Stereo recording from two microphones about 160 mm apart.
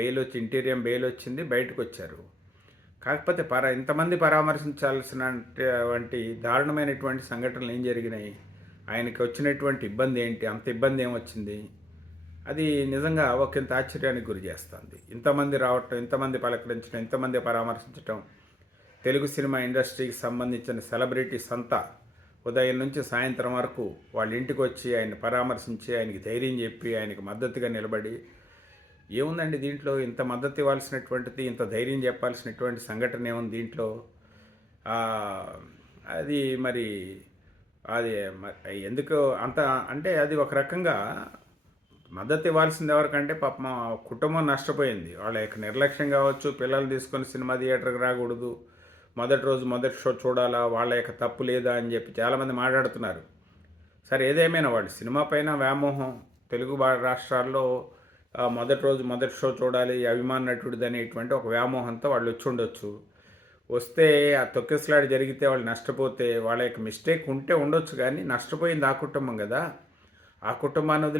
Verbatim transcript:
Bail వచ్చి interim bail వచ్చింది, బయటకు వచ్చారు. కాకపోతే పరా ఇంతమంది పరామర్శించాల్సినటువంటి దారుణమైనటువంటి సంఘటనలు ఏం జరిగినాయి, ఆయనకి వచ్చినటువంటి ఇబ్బంది ఏంటి, అంత ఇబ్బంది ఏమొచ్చింది, అది నిజంగా ఒకంత ఆశ్చర్యానికి గురి చేస్తుంది. ఇంతమంది రావటం, ఇంతమంది పలకరించడం, ఇంతమంది పరామర్శించడం, తెలుగు సినిమా ఇండస్ట్రీకి సంబంధించిన సెలబ్రిటీస్ అంతా ఉదయం నుంచి సాయంత్రం వరకు వాళ్ళ ఇంటికి వచ్చి ఆయన పరామర్శించి ఆయనకి ధైర్యం చెప్పి ఆయనకి మద్దతుగా నిలబడి, ఏముందండి దీంట్లో, ఇంత మద్దతు ఇవ్వాల్సినటువంటిది, ఇంత ధైర్యం చెప్పాల్సినటువంటి సంఘటన ఏముంది దీంట్లో. అది మరి అది ఎందుకు అంత అంటే అది ఒక రకంగా మద్దతు ఇవ్వాల్సింది ఎవరికంటే పాపం కుటుంబం నష్టపోయింది. వాళ్ళ యొక్క నిర్లక్ష్యం కావచ్చు, పిల్లలు తీసుకొని సినిమా థియేటర్కి రాకూడదు, మొదటి రోజు మొదటి షో చూడాలా, వాళ్ళ యొక్క తప్పు లేదా అని చెప్పి చాలామంది మాట్లాడుతున్నారు. సరే ఏదేమైనా వాళ్ళు సినిమా పైన వ్యామోహం, తెలుగు రాష్ట్రాల్లో మొదటి రోజు మొదటి షో చూడాలి, అభిమాన నటుడిది అనేటువంటి ఒక వ్యామోహంతో వాళ్ళు వచ్చి ఉండొచ్చు. వస్తే ఆ తొక్కిసలాట జరిగితే వాళ్ళు నష్టపోతే వాళ్ళ యొక్క మిస్టేక్ ఉంటే ఉండొచ్చు, కానీ నష్టపోయింది ఆ కుటుంబం కదా. ఆ కుటుంబాన్ని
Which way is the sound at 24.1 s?
15° right (ahead or behind).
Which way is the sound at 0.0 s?
15° right (ahead or behind).